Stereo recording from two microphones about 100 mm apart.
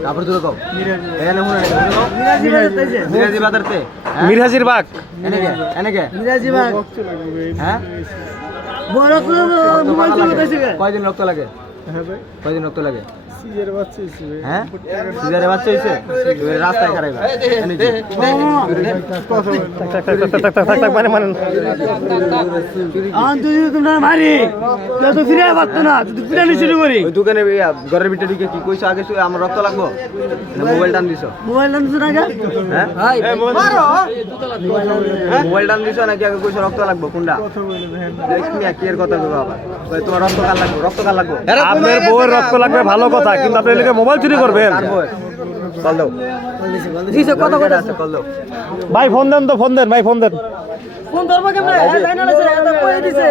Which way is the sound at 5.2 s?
25° right (ahead or behind).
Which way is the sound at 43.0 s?
30° right (ahead or behind).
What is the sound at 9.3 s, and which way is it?
A man's voice, 40° right (ahead or behind).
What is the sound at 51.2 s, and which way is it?
Speech, 15° left (ahead or behind).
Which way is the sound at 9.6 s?
30° right (ahead or behind).